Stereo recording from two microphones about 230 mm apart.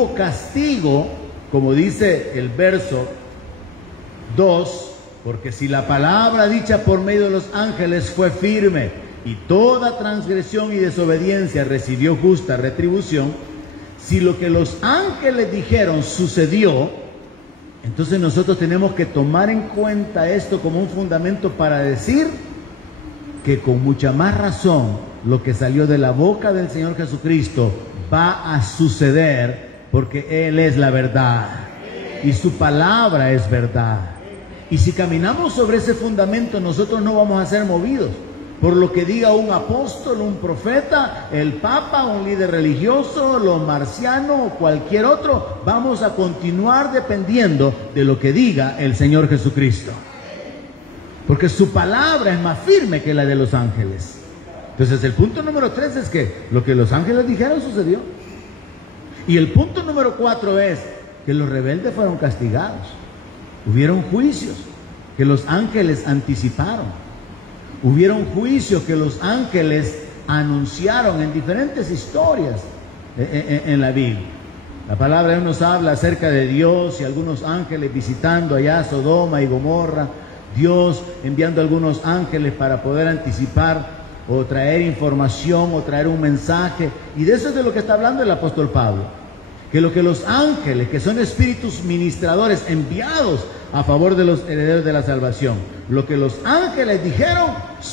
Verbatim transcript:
castigo, como dice el verso dos, porque si la palabra dicha por medio de los ángeles fue firme y toda transgresión y desobediencia recibió justa retribución, si lo que los ángeles dijeron sucedió, entonces nosotros tenemos que tomar en cuenta esto como un fundamento para decir que con mucha más razón lo que salió de la boca del Señor Jesucristo va a suceder, porque Él es la verdad y su palabra es verdad. Y si caminamos sobre ese fundamento, nosotros no vamos a ser movidos por lo que diga un apóstol, un profeta, el papa, un líder religioso, los marcianos o cualquier otro. Vamos a continuar dependiendo de lo que diga el Señor Jesucristo, porque su palabra es más firme que la de los ángeles. Entonces el punto número tres es que lo que los ángeles dijeron sucedió. Y el punto número cuatro es que los rebeldes fueron castigados. Hubieron juicios que los ángeles anticiparon. Hubieron juicios que los ángeles anunciaron en diferentes historias en, en, en la Biblia. La palabra nos habla acerca de Dios y algunos ángeles visitando allá Sodoma y Gomorra. Dios enviando algunos ángeles para poder anticipar o traer información o traer un mensaje. Y de eso es de lo que está hablando el apóstol Pablo. Que lo que los ángeles, que son espíritus ministradores enviados a favor de los herederos de la salvación, lo que los ángeles dijeron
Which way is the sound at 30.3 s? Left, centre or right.
Left.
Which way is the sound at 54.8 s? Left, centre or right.
Left.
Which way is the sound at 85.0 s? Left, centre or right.
Left.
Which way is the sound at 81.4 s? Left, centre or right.
Left.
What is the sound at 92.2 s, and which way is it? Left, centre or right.
A man's voice, left.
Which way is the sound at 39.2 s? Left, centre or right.
Left.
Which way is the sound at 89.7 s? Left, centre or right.
Left.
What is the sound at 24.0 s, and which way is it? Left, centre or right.
A man's voice, left.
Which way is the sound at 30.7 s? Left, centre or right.
Left.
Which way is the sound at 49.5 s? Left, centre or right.
Left.